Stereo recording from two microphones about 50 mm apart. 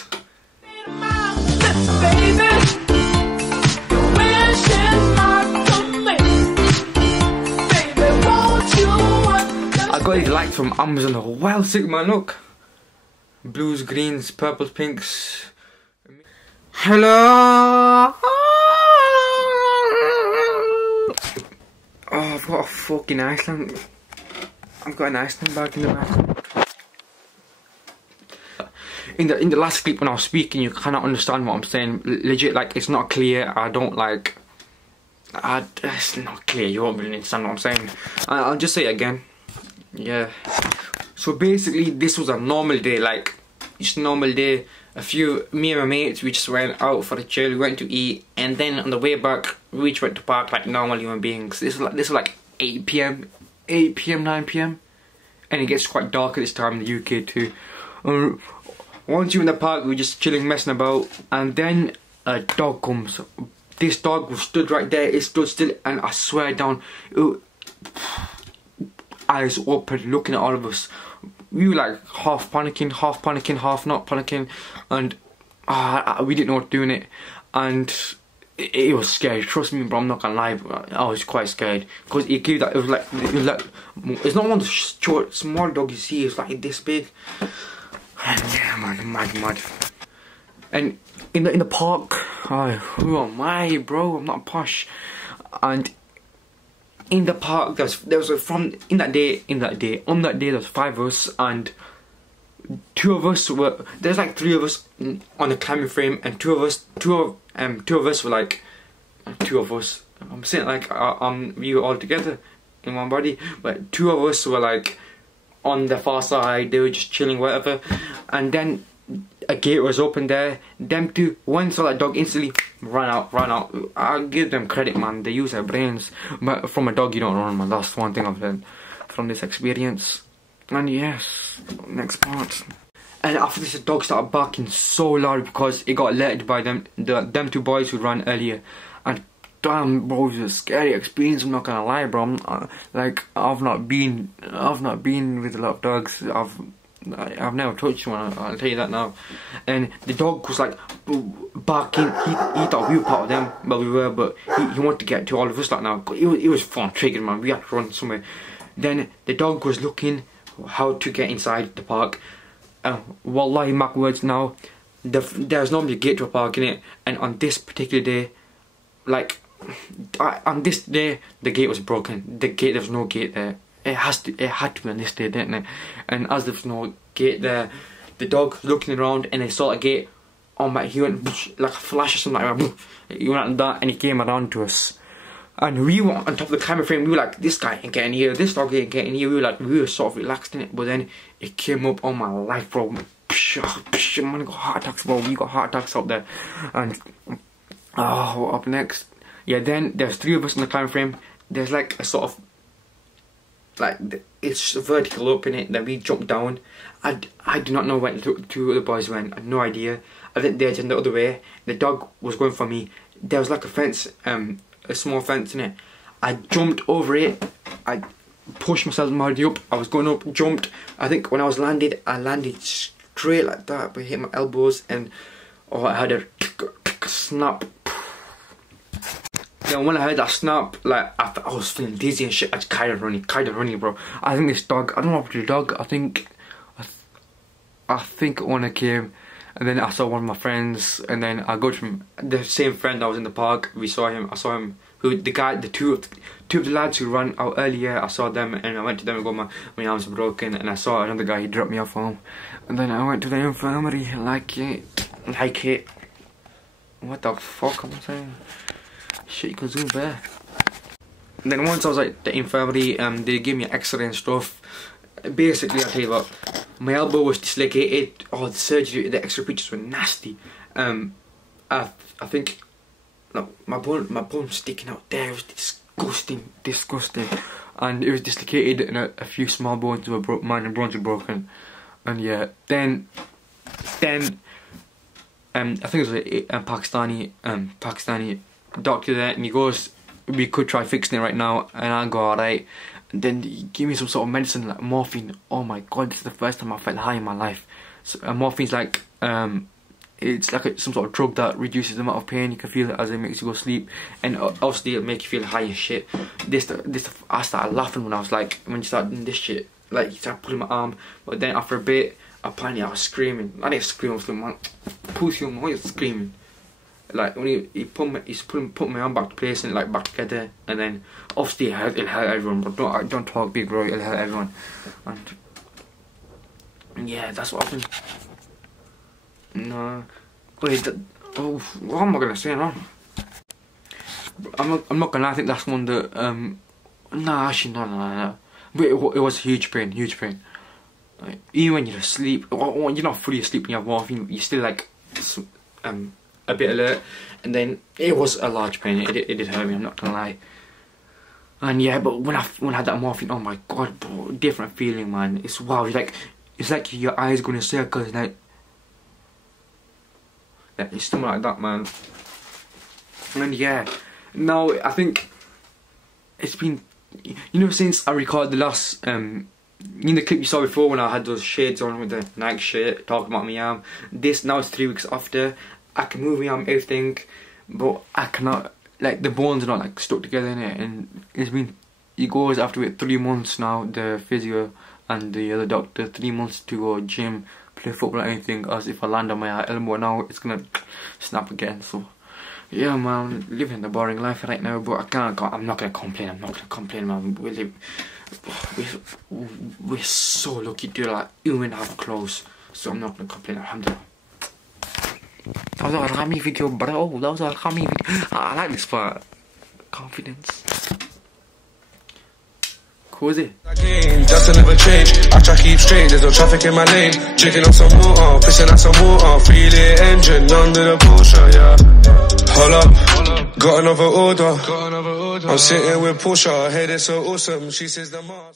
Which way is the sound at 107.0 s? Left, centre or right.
Centre.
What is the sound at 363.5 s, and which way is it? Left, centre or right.
Speech, right.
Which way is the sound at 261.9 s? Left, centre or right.
Centre.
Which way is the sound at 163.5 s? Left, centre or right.
Right.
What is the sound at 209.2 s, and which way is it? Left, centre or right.
Speech, centre.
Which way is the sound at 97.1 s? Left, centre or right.
Right.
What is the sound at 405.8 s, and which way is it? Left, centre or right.
Speech, right.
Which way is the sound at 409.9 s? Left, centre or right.
Right.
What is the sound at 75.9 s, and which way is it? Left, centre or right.
Speech, centre.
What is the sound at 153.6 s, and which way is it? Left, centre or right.
Speech, right.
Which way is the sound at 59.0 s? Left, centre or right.
Centre.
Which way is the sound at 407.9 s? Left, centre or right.
Right.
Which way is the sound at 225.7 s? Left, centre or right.
Centre.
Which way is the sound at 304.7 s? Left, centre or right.
Centre.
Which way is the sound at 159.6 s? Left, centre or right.
Centre.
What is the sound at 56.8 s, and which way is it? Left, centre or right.
Speech, right.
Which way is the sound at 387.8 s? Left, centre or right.
Right.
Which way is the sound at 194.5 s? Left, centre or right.
Right.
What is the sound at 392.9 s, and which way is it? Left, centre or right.
Speech, centre.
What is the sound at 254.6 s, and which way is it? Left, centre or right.
Speech, centre.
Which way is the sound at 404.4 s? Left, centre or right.
Right.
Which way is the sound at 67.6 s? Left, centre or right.
Right.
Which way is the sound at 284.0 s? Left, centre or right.
Right.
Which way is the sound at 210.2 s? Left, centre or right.
Centre.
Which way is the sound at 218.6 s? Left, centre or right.
Right.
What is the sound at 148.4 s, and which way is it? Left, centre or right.
Speech, centre.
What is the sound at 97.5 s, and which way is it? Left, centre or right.
Speech, centre.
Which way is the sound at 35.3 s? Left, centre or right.
Centre.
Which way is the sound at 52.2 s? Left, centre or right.
Right.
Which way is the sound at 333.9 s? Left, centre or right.
Centre.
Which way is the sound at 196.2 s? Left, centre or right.
Right.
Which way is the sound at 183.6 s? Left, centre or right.
Right.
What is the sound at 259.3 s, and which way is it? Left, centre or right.
Speech, right.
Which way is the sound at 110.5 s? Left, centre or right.
Right.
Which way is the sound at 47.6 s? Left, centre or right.
Centre.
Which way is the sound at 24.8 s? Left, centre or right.
Right.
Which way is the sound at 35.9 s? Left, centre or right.
Right.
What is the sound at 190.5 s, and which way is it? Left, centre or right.
Speech, centre.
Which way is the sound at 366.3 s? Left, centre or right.
Right.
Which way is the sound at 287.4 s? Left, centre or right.
Centre.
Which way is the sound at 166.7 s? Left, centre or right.
Centre.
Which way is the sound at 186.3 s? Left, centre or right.
Centre.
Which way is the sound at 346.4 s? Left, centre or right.
Centre.